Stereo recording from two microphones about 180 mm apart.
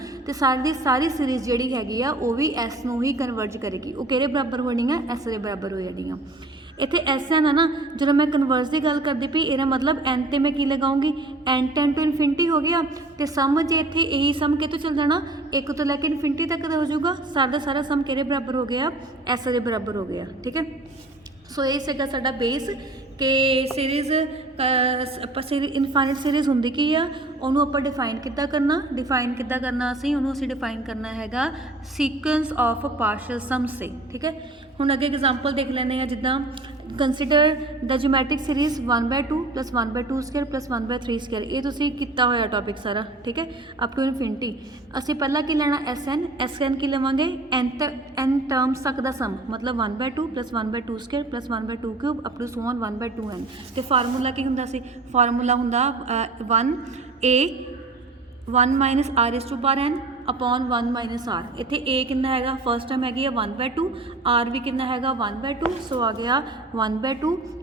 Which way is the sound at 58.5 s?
40° right (ahead or behind).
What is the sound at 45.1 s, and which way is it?
A woman's voice, 20° right (ahead or behind).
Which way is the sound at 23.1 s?
25° right (ahead or behind).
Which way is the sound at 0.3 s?
20° right (ahead or behind).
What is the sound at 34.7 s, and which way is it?
A woman's voice, 30° right (ahead or behind).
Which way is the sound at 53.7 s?
35° right (ahead or behind).